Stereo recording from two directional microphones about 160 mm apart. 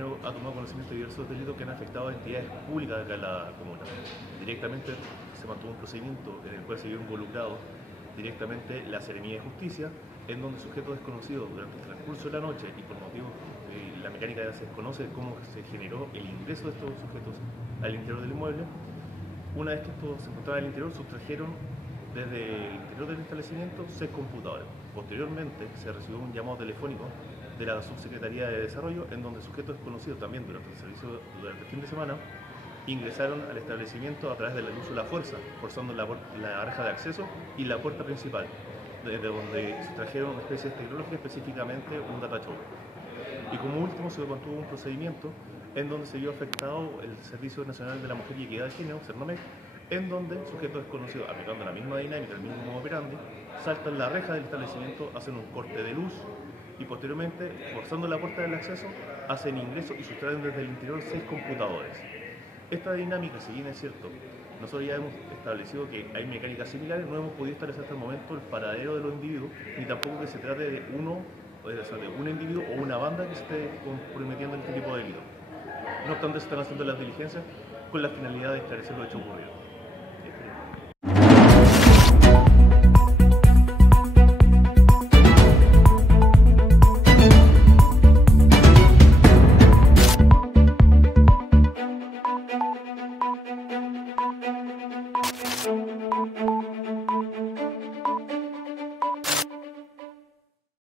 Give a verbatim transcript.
Ha tomado conocimiento de diversos delitos que han afectado a entidades públicas de acá en la comuna. Directamente se mantuvo un procedimiento en el cual se vio involucrado directamente la Seremía de Justicia, en donde sujetos desconocidos durante el transcurso de la noche y por motivos de la mecánica ya se desconoce cómo se generó el ingreso de estos sujetos al interior del inmueble. Una vez que estos se encontraban al interior, sustrajeron desde el interior del establecimiento seis computadores. Posteriormente se recibió un llamado telefónico de la Subsecretaría de Desarrollo, en donde sujetos desconocidos también durante el servicio durante el fin de semana ingresaron al establecimiento a través del uso de la fuerza, forzando la, la reja de acceso y la puerta principal, desde donde sustrajeron una especie de tecnología, específicamente un data show. Y como último se mantuvo un procedimiento en donde se vio afectado el Servicio Nacional de la Mujer y Equidad de Género, CERNAMEC, en donde sujetos desconocidos, aplicando la misma dinámica, el mismo modo operandi, saltan la reja del establecimiento, hacen un corte de luz y posteriormente, forzando la puerta del acceso, hacen ingreso y sustraen desde el interior seis computadores. Esta dinámica, si bien es cierto, nosotros ya hemos establecido que hay mecánicas similares, no hemos podido establecer hasta el momento el paradero de los individuos, ni tampoco que se trate de uno, o sea, de un individuo o una banda que se esté comprometiendo en este tipo de delito. No obstante, se están haciendo las diligencias con la finalidad de esclarecer los hechos ocurridos.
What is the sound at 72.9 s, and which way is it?
A man's voice, 15° right (ahead or behind).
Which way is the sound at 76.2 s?
15° right (ahead or behind).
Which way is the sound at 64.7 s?
15° right (ahead or behind).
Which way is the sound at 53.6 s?
15° right (ahead or behind).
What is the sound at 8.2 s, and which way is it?
A man's voice, 15° right (ahead or behind).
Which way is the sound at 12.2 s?
10° right (ahead or behind).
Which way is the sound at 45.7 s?
15° right (ahead or behind).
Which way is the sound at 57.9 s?
15° right (ahead or behind).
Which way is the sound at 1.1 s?
15° right (ahead or behind).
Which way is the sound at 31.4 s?
15° right (ahead or behind).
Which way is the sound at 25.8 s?
10° right (ahead or behind).